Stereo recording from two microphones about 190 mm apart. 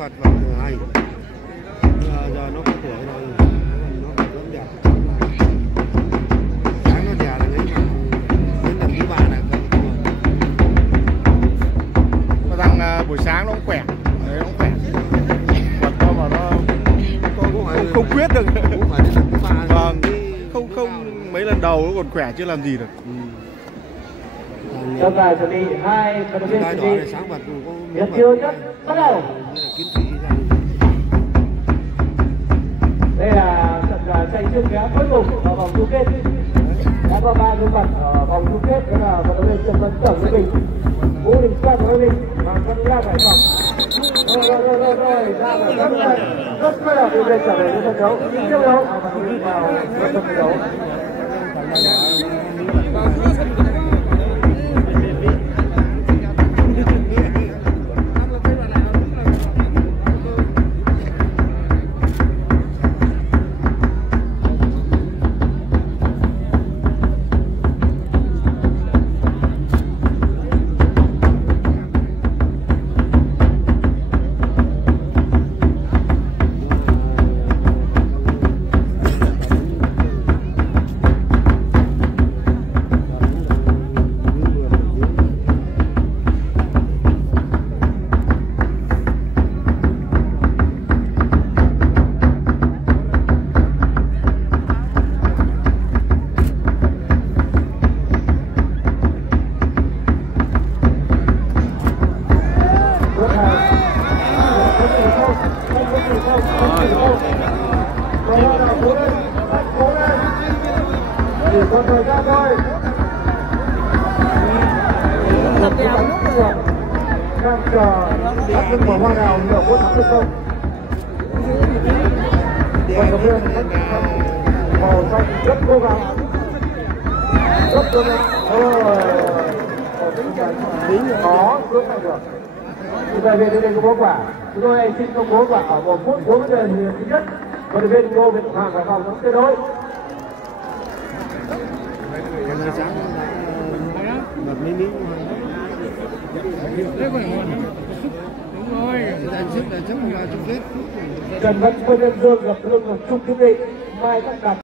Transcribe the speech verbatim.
Phật và cử hành. Giờ, giờ nó có tuổi rồi, nó còn rất đẹp. Sáng nó đẻ là đến đến lần thứ ba này. Nó rằng buổi sáng nó cũng khỏe, đấy nó cũng khỏe. Còn to mà nó không, không, không quyết được. Cũng phải đến lần thứ ba. Vâng, không không mấy lần đầu nó còn khỏe chứ làm gì được. Ừ. Trọng tài chuẩn bị hai vận động viên chuẩn bị nhận chiêu nhất bắt đầu. Đây là trận tranh siêu kéo cuối cùng vào vòng chung kết. Đã có ba gương mặt ở vòng chung kết, đó là vận động viên Trần Văn Cẩm với mình, Vũ Đình Xuân với mình, Hoàng Văn Nga Hải Phòng. Rồi rồi rồi rồi rồi ra là rất là rất là điều kiện trở về với trận đấu, tiếp đấu vào trận đấu. Còn thời gian thôi. Đang chờ bắt lưng vào hoa đào nở có thắng được không? Vận động viên màu xanh rất cố gắng, rất cố gắng. Có xuống này được. Chúng ta về đến đây có bó quả. Chúng tôi xin công bố quả ở một phút bốn giây thứ nhất. Vận động viên Ngô Việt Hoàng Hải Phòng tuyệt đối. Trần Văn Phương Dương gặp Lương Trung Thiên Nghị, Mai Tất Đạt.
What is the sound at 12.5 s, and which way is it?
Music, 10° right (ahead or behind).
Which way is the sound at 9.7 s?
40° left (ahead or behind).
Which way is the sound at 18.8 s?
35° left (ahead or behind).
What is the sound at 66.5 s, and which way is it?
Music, 20° left (ahead or behind).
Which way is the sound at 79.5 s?
15° left (ahead or behind).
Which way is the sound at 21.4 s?
5° right (ahead or behind).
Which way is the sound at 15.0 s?
25° left (ahead or behind).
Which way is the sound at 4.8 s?
20° left (ahead or behind).